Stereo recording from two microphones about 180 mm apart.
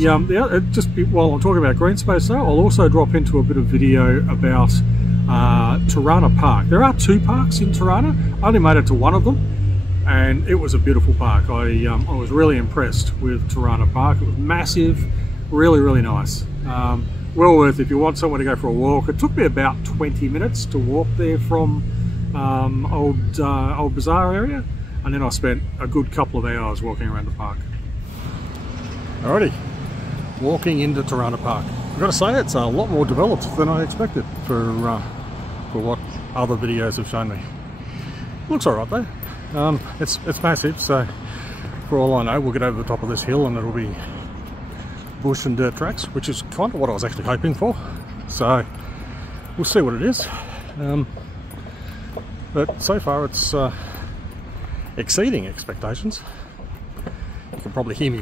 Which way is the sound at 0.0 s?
Centre (ahead or behind).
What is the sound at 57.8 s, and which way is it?
Speech, 5° right (ahead or behind).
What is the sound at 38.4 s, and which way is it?
Speech, centre (ahead or behind).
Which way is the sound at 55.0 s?
5° right (ahead or behind).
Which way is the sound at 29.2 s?
5° right (ahead or behind).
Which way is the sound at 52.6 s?
10° right (ahead or behind).